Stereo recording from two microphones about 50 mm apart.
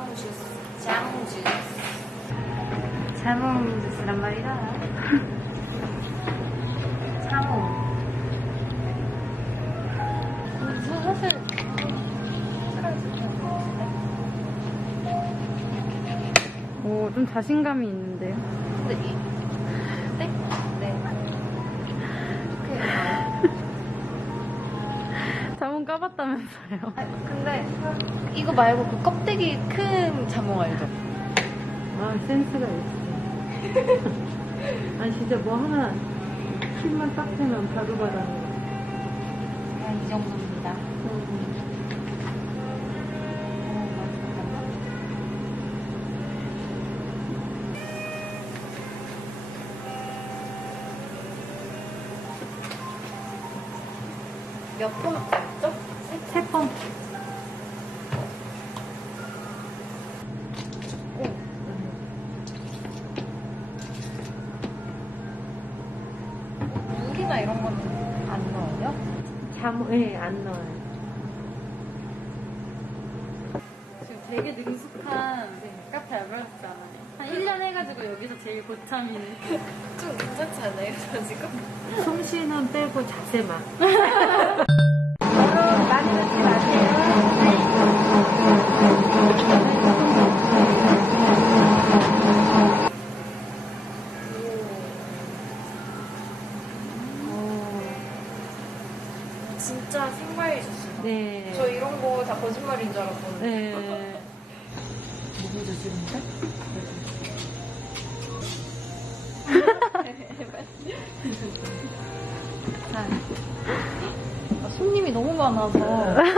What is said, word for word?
주스. 자몽 주스. 자몽 주스란 말이다. 자몽. 사실 오, 좀 자신감이 있는데요. 네. 네? 네. 자몽 까봤다면서요. 아, 근데 이거 말고 그 껍데기 큰 자몽 알죠? 아, 센스가 있어. 아니 진짜 뭐 하나 힘만 딱 되면 바로 받아요. 이 정도입니다. 음. 몇 번 했죠? 세 번. 오. 물이나 이런 건 안 넣어요? 자몽, 네, 안 넣어요. 지금 되게 능숙한 네. 카페 알바였잖아요. 한 일 년 해가지고 여기서 제일 고참이네. 좀 괜찮지 않아요, 저 지금? 솜씨는 빼고 자세만. 여러분, 많이 넣지 마세요. 진짜 생과일이셨어요. 네. 저 이런 거 다 거짓말인 줄 알았거든요. 네. 무슨 주스인데? 아, 손님이 너무 많아서.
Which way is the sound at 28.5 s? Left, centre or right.
Centre.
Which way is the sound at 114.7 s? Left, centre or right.
Right.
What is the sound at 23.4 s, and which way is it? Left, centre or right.
A woman's voice, centre.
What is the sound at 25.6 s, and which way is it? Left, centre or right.
A woman's voice, centre.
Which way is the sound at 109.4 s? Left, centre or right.
Centre.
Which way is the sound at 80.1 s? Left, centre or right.
Centre.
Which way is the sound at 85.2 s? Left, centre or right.
Right.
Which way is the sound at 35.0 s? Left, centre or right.
Right.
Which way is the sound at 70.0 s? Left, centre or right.
Left.